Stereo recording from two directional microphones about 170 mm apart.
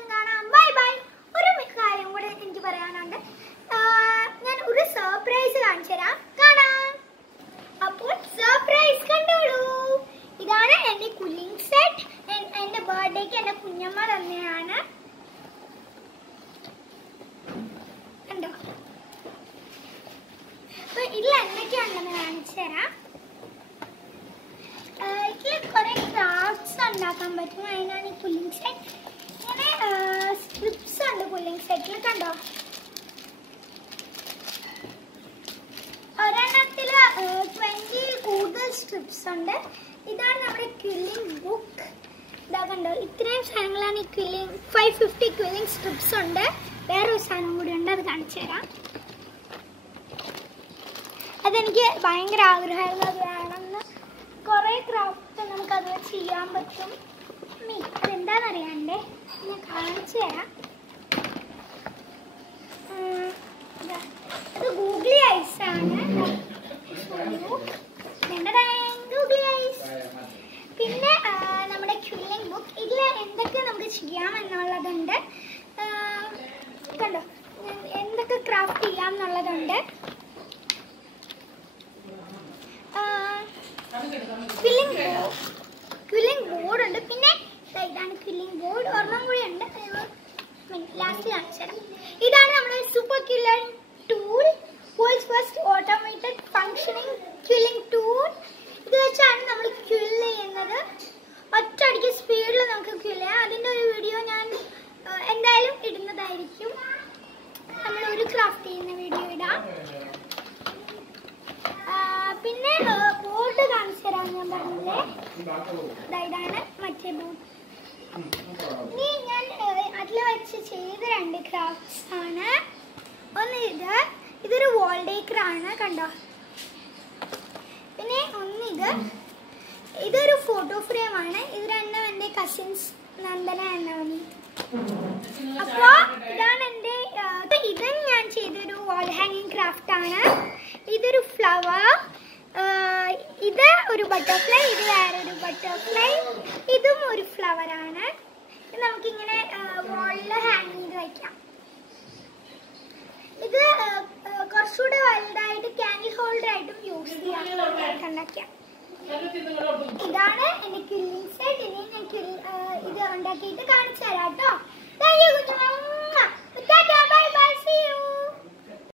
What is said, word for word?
Bye bye. ഒരു കാര്യം കൂടെ എനിക്ക് പറയാനുണ്ട്. ഞാൻ ഒരു സർപ്രൈസ് കാണിച്ചു തരാം, കാണാം. അപ്പോൾ സർപ്രൈസ് കണ്ടോളൂ. ഇതാണ് എന്റെ കൂളിംഗ് സെറ്റ്. എന്റെ ബർത്ത്ഡേക്ക് എന്റെ കുഞ്ഞമ്മ തന്നെയാണ്. കണ്ടോ? അപ്പൊ ഇതിൽ എന്തൊക്കെയാണെന്ന് കാണിച്ചു തരാം. ഇതിൽ കുറെ ക്രാഫ്റ്റ്സ് ഉണ്ടാക്കാൻ പറ്റും. അതിനാണ് ഈ കൂളിംഗ് സെറ്റ്. ഇങ്ങനെ സ്ട്രിപ്സ് ഉണ്ട് കൂളിംഗ് സെറ്റിൽ, കണ്ടോ? ഒരെണ്ണത്തില് ട്വന്റി കൂടുതൽ സ്ട്രിപ്സ് ഉണ്ട്. ഇതാണ് നമ്മുടെ ക്വില്ലിംഗ് ബുക്ക്. ഇതാ കണ്ടോ, ഇത്രയും സാധനങ്ങളാണ് ഈ quilling. Five fifty quilling strips ഉണ്ട്. വേറൊരു സാധനം കൂടി ഉണ്ട്, അത് കാണിച്ചു തരാം. അതെനിക്ക് ഭയങ്കര ആഗ്രഹമായിരുന്നു, അത് വേണമെന്ന്. കുറേ ക്രാഫ്റ്റ് നമുക്കത് ചെയ്യാൻ പറ്റും. അതെന്താണെന്നറിയാണ്ടേ, ഞാൻ കാണിച്ചു തരാം. അത് ഗൂഗിളി ഐസ് ആണ്. Googly ice. പിന്നെ നമ്മുടെ ക്വില്ലിംഗ് ബുക്ക്. ഇതിൽ എന്തൊക്കെ നമുക്ക് ചെയ്യാം എന്നുള്ളതുണ്ട്. കണ്ടോ, എന്തൊക്കെ ക്രാഫ്റ്റ് ചെയ്യാം എന്നുള്ളതുണ്ട്. ക്വില്ലിംഗ് ക്വില്ലിംഗ് ബോർഡ് ഉണ്ട്. പിന്നെ ഇതാണ് ക്വില്ലിംഗ് ബോർഡ്. ഒരെണ്ണം കൂടി ഉണ്ട്, ലാസ്റ്റ് കാണിച്ചു തരാം. ഇതാണ് നമ്മുടെ super ക്വില്ലർ tool. World's first automated functioning quilling tool. ഇത് വെച്ചാണ് നമ്മൾ ക്വില്ല് ചെയ്യുന്നത്. ഒറ്റയടിക്ക് സ്പീഡിൽ നമുക്ക് ക്വില്ല് ചെയ്യാം. അതിൻ്റെ ഒരു വീഡിയോ ഞാൻ എന്തായാലും ഇടുന്നതായിരിക്കും. നമ്മൾ ഒരു ക്രാഫ്റ്റ് ചെയ്യുന്ന വീഡിയോ ഇടാം. പിന്നെ ബോർഡ് കാണിച്ചു തരാം. ഞാൻ പറഞ്ഞില്ലേ, ഇതാണ് മറ്റേ ബോർഡ്. ഇനി ഞാൻ അതിൽ വെച്ച് ചെയ്ത രണ്ട് ക്രാഫ്റ്റ്സ് ആണ്. ഒന്ന് ഇത്, ഇതൊരു വാൾ ഡേക്കർ ആണ്, കണ്ടോ? പിന്നെ ഒന്നിത്, ഇതൊരു ഫോട്ടോ ഫ്രെയിം ആണ്. ഇത് രണ്ടും എൻ്റെ കസിൻസ് നന്ദന എന്നാണ്. അപ്പോൾ ഇതാണ് എൻ്റെ ഇത് ഞാൻ ചെയ്തൊരു വാൾ ഹാങ്ങിങ് ക്രാഫ്റ്റ് ആണ്. ഇതൊരു ഫ്ലവർ, ഇത് ഒരു ബട്ടർഫ്ലൈ, ഇത് വേറൊരു ബട്ടർഫ്ലൈ, ഇതും ഒരു ഫ്ലവർ ആണ്. ഇത് നമുക്കിങ്ങനെ വാളിൽ ഹാങ് ചെയ്ത് വയ്ക്കാം. ഇത് കുറച്ചുകൂടെ വലുതായിട്ട് ക്യാൻഡിൽ ഹോൾഡർ ആയിട്ടും യൂസ് ചെയ്യാം. ഇതാണ് എന്റെ ക്വില്ലിംഗ് സെറ്റ്. ഇനി ഞാൻ ഇത് ഉണ്ടാക്കിയിട്ട് കാണിച്ചു തരാം കേട്ടോ.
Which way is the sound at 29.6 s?
10° left (ahead or behind).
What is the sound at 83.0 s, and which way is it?
Child singing, 10° left (ahead or behind).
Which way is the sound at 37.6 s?
15° left (ahead or behind).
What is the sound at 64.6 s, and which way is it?
Children playing, 10° left (ahead or behind).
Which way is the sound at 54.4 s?
15° left (ahead or behind).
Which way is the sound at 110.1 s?
35° left (ahead or behind).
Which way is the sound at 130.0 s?
15° left (ahead or behind).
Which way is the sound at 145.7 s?
10° left (ahead or behind).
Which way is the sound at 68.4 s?
10° left (ahead or behind).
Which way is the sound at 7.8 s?
10° left (ahead or behind).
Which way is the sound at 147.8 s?
10° left (ahead or behind).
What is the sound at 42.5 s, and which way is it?
Speech, 10° left (ahead or behind).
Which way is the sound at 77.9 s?
10° left (ahead or behind).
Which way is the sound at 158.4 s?
15° left (ahead or behind).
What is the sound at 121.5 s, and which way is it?
A child's voice, centre (ahead or behind).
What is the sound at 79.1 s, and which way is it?
Children playing, 10° left (ahead or behind).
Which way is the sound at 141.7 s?
5° left (ahead or behind).